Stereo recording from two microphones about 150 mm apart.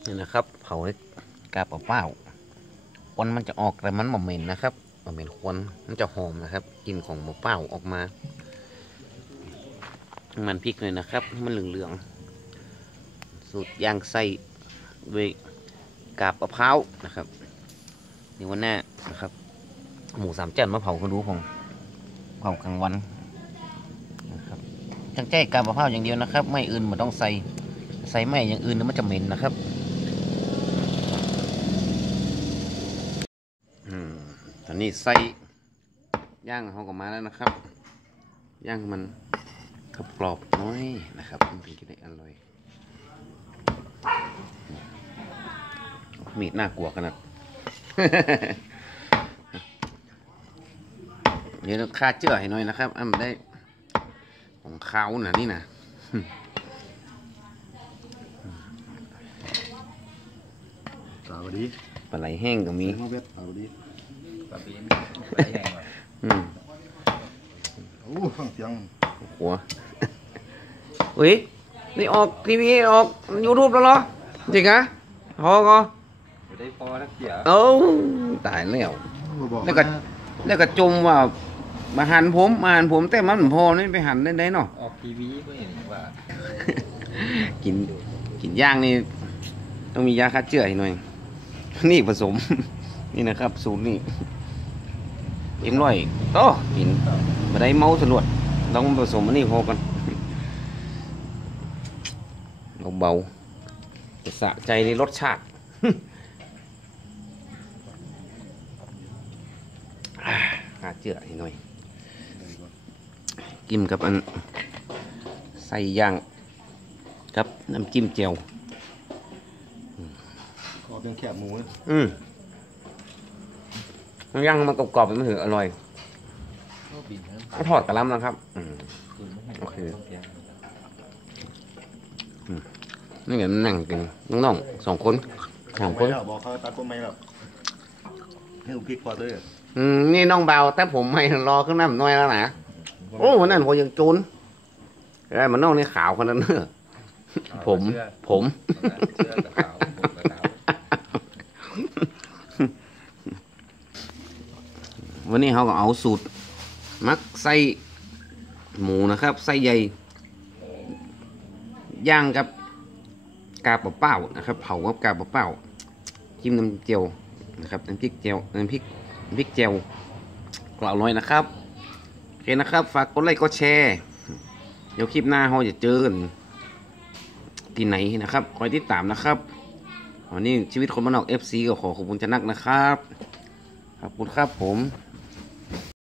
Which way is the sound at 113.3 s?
Centre (ahead or behind).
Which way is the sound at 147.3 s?
10° right (ahead or behind).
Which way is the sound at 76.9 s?
10° right (ahead or behind).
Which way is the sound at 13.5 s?
5° right (ahead or behind).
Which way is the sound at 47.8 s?
10° right (ahead or behind).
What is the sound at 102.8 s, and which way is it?
Speech, 5° right (ahead or behind).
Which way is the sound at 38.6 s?
5° right (ahead or behind).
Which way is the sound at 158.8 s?
Centre (ahead or behind).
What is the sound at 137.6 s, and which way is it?
Chewing, 5° right (ahead or behind).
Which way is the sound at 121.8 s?
5° right (ahead or behind).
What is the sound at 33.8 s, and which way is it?
Chopping, 5° right (ahead or behind).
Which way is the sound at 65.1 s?
10° right (ahead or behind).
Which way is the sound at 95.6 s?
Centre (ahead or behind).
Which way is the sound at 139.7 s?
10° right (ahead or behind).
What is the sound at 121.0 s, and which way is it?
Speech, 65° right (ahead or behind).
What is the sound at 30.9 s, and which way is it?
Vehicle, 40° left (ahead or behind).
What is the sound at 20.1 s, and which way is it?
Speech, 5° right (ahead or behind).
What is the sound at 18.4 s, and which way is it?
A man's voice, 5° right (ahead or behind).